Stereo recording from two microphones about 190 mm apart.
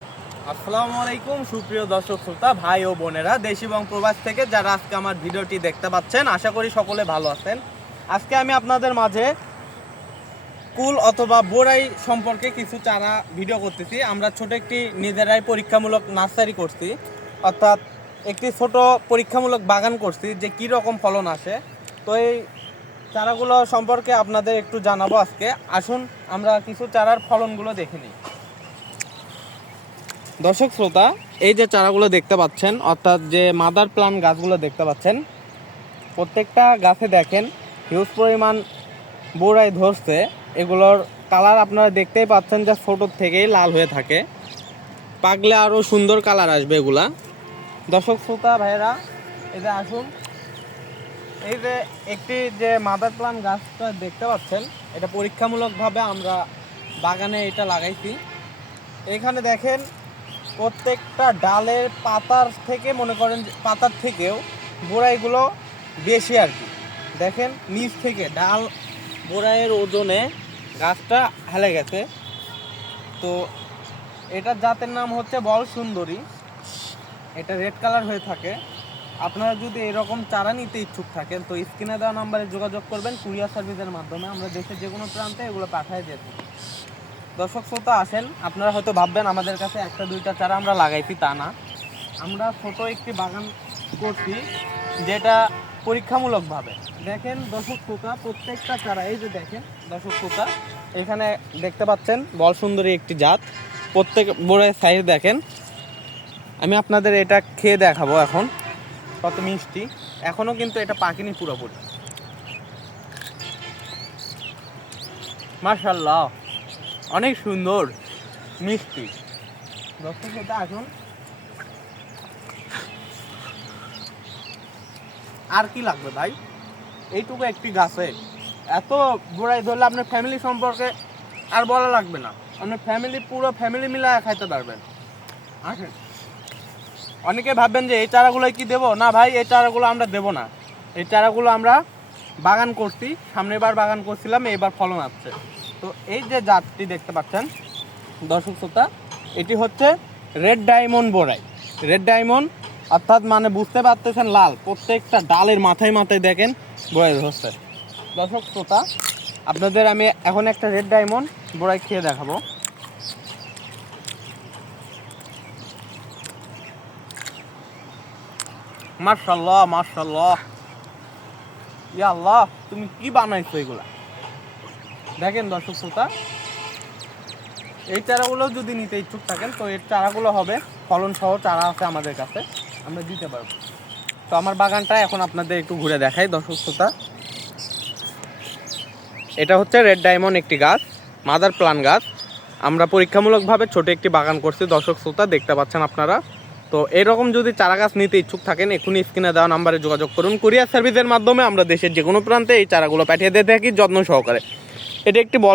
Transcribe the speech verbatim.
আসসালামু আলাইকুম সুপ্রিয় দর্শক শ্রোতা ভাই ও বোনেরা, দেশ এবং প্রবাস থেকে যারা আজকে আমার ভিডিওটি দেখতে পাচ্ছেন, আশা করি সকলে ভালো আছেন। আজকে আমি আপনাদের মাঝে কুল অথবা বোরাই সম্পর্কে কিছু চারা ভিডিও করতেছি। আমরা ছোট একটি নিজেরাই পরীক্ষামূলক নার্সারি করছি, অর্থাৎ একটি ছোট পরীক্ষামূলক বাগান করছি যে কী রকম ফলন আসে। তো এই চারাগুলো সম্পর্কে আপনাদের একটু জানাবো আজকে। আসুন আমরা কিছু চারার ফলনগুলো দেখে নিই। দর্শক শ্রোতা, এই যে চারাগুলো দেখতে পাচ্ছেন, অর্থাৎ যে মাদার প্লান্ট গাছগুলো দেখতে পাচ্ছেন, প্রত্যেকটা গাছে দেখেন হিউজ পরিমাণ বোরাই ধরছে। এগুলোর কালার আপনারা দেখতেই পাচ্ছেন যে ছোটোর থেকেই লাল হয়ে থাকে, পাকলে আরও সুন্দর কালার আসবে এগুলা। দর্শক শ্রোতা ভাইয়েরা, এই যে আসুন, এই যে একটি যে মাদার প্লান্ট গাছটা দেখতে পাচ্ছেন, এটা পরীক্ষামূলকভাবে আমরা বাগানে এটা লাগাইছি। এখানে দেখেন প্রত্যেকটা ডালের পাতার থেকে মনে করেন পাতার থেকেও বোরাইগুলো বেশি আর কি। দেখেন নিচ থেকে ডাল বোরাইয়ের ওজনে গাছটা হেলে গেছে। তো এটার জাতের নাম হচ্ছে বল সুন্দরী, এটা রেড কালার হয়ে থাকে। আপনারা যদি এরকম চারা নিতে ইচ্ছুক থাকেন তো স্ক্রিনে দেওয়া নাম্বারে যোগাযোগ করবেন কুরিয়ার সার্ভিসের মাধ্যমে। আমরা দেশের যে কোনো প্রান্তে এগুলো পাঠিয়ে দিয়ে থাকি। দর্শক শ্রোতা আসেন, আপনারা হয়তো ভাববেন আমাদের কাছে একটা দুইটা চারা আমরা লাগাইছি, তা না। আমরা ছোট একটি বাগান করছি যেটা পরীক্ষামূলকভাবে। দেখেন দর্শক শ্রোতা, প্রত্যেকটা চারা, এই যে দেখেন দর্শক শ্রোতা, এখানে দেখতে পাচ্ছেন বল সুন্দরী একটি জাত। প্রত্যেক বোরাইয়ের সাইজ দেখেন, আমি আপনাদের এটা খেয়ে দেখাবো এখন কত মিষ্টি। এখনও কিন্তু এটা পাকেনি পুরোপুরি। মাশাআল্লাহ, অনেক সুন্দর মিষ্টি। দর্শক শ্রোতা আসুন, আর কি লাগবে ভাই? এইটুকু একটি গাছে এত বোরাই ধরলে আপনার ফ্যামিলি সম্পর্কে আর বলা লাগবে না। আপনার ফ্যামিলি পুরো ফ্যামিলি মিলে খাইতে পারবেন। আসেন, অনেকে ভাববেন যে এই চারাগুলো কি দেবো না ভাই, এই চারাগুলো আমরা দেবো না। এই চারাগুলো আমরা বাগান করছি, সামনেবার বাগান করছিলাম, এইবার ফলন আসছে। তো এই যে জাতটি দেখতে পাচ্ছেন দর্শক শ্রোতা, এটি হচ্ছে রেড ডায়মন্ড বোরাই। রেড ডায়মন্ড অর্থাৎ মানে বুঝতে পারতেছেন লাল, প্রত্যেকটা ডালের মাথায় মাথায় দেখেন বোরাই ধরছে। দর্শক শ্রোতা, আপনাদের আমি এখন একটা রেড ডায়মন্ড বোরাই খেয়ে দেখাবো। মাশাআল্লাহ মাশাআল্লাহ, ইয়া আল্লাহ, তুমি কি বানাইছো এগুলা? দেখেন দর্শক শ্রোতা, এই চারাগুলো যদি নিতে ইচ্ছুক থাকেন তো এর চারাগুলো হবে ফলন সহ চারা আছে আমাদের কাছে, আমরা দিতে পারবো। তো আমার বাগানটা এখন আপনাদের একটু ঘুরে দেখাই। দর্শক শ্রোতা, এটা হচ্ছে রেড ডায়মন্ড একটি গাছ, মাদার প্লান্ট গাছ। আমরা পরীক্ষামূলকভাবে ছোট একটি বাগান করছি দর্শক শ্রোতা, দেখতে পাচ্ছেন আপনারা। তো এরকম যদি চারা গাছ নিতে ইচ্ছুক থাকেন এখনই স্ক্রিনে দেওয়া নাম্বারে যোগাযোগ করুন। কুরিয়ার সার্ভিসের মাধ্যমে আমরা দেশের যে কোনো প্রান্তে এই চারাগুলো পাঠিয়ে দিয়ে থাকি যত্ন সহকারে। এটা একটি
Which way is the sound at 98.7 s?
10° left (ahead or behind).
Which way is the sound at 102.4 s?
30° right (ahead or behind).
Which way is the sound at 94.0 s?
35° right (ahead or behind).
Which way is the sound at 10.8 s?
15° left (ahead or behind).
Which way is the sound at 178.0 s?
15° right (ahead or behind).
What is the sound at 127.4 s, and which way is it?
Speech, 15° right (ahead or behind).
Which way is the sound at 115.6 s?
10° right (ahead or behind).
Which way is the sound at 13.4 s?
85° left.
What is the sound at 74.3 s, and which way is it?
Speech, centre (ahead or behind).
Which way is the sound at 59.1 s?
20° left (ahead or behind).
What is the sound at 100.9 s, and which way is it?
Speech, 15° right (ahead or behind).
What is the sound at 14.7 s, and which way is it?
A man's voice, 30° left (ahead or behind).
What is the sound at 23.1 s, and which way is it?
Speech, 35° left (ahead or behind).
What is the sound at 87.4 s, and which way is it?
Speech, 10° left (ahead or behind).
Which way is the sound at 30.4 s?
40° right (ahead or behind).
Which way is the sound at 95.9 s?
15° right (ahead or behind).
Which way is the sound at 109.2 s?
Centre (ahead or behind).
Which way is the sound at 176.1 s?
45° left (ahead or behind).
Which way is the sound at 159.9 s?
30° right (ahead or behind).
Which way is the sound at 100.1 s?
30° right (ahead or behind).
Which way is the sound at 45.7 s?
25° right (ahead or behind).